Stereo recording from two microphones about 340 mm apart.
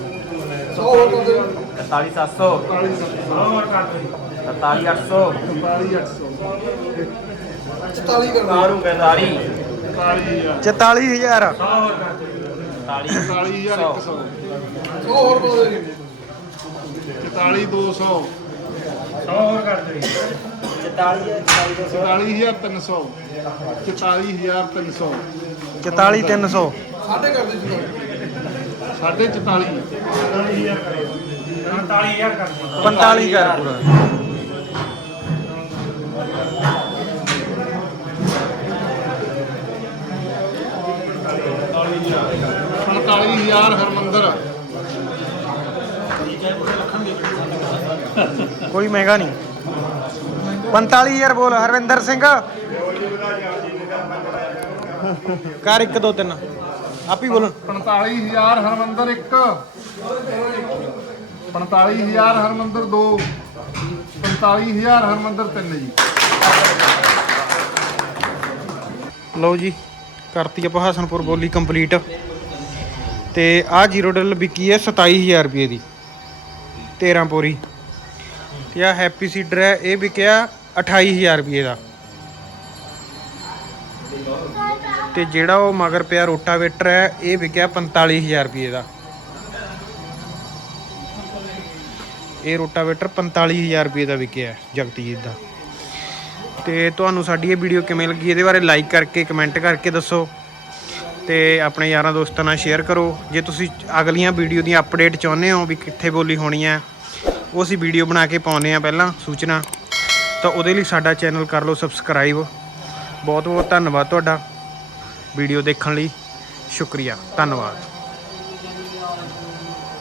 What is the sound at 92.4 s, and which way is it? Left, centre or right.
Speech, centre.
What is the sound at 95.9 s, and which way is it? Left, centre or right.
Music, centre.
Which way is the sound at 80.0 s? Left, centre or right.
Centre.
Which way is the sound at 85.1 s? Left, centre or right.
Centre.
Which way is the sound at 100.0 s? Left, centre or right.
Centre.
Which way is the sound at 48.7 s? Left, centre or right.
Centre.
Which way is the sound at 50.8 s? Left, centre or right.
Centre.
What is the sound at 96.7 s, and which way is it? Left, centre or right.
Speech, centre.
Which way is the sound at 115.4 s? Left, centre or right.
Centre.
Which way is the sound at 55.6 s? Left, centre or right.
Centre.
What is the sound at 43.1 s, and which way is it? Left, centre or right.
A man's voice, centre.